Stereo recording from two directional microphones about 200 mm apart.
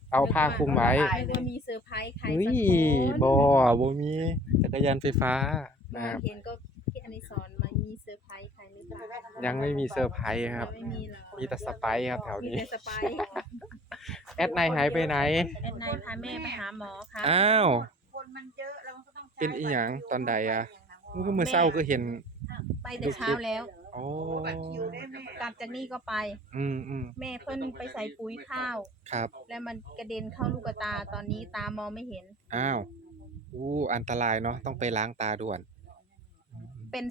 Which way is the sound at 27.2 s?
Centre (ahead or behind).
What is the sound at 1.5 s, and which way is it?
A woman's voice, 55° left (ahead or behind).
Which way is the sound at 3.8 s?
30° right (ahead or behind).